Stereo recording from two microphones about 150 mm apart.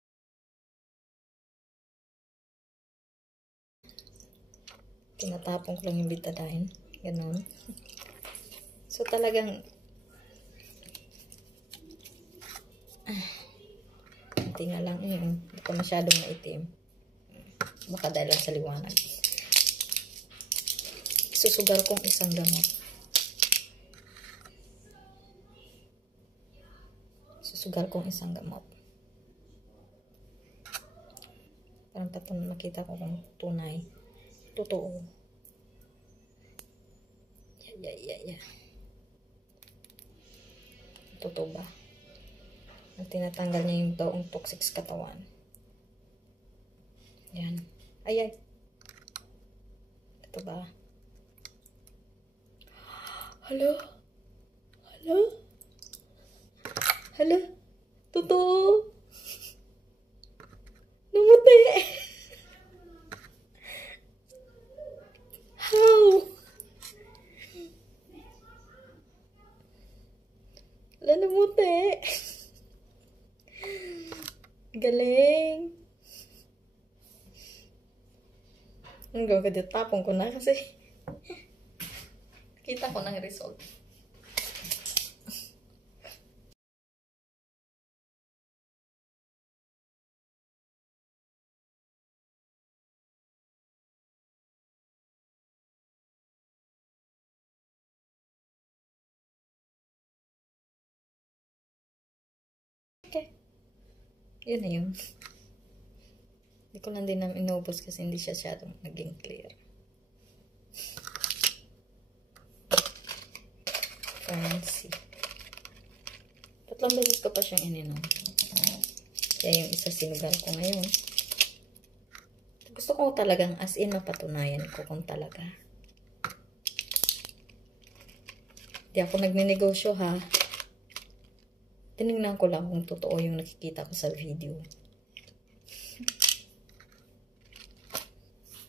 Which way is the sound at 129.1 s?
20° left (ahead or behind).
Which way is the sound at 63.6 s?
20° left (ahead or behind).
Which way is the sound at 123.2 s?
25° left (ahead or behind).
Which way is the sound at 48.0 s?
25° left (ahead or behind).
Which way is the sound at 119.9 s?
20° left (ahead or behind).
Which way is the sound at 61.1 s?
25° left (ahead or behind).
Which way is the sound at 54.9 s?
30° left (ahead or behind).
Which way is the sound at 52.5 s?
25° left (ahead or behind).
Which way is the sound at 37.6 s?
25° left (ahead or behind).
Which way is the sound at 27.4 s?
25° left (ahead or behind).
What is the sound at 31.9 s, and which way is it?
Speech, 25° left (ahead or behind).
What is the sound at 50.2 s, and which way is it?
Speech, 25° left (ahead or behind).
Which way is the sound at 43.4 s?
25° left (ahead or behind).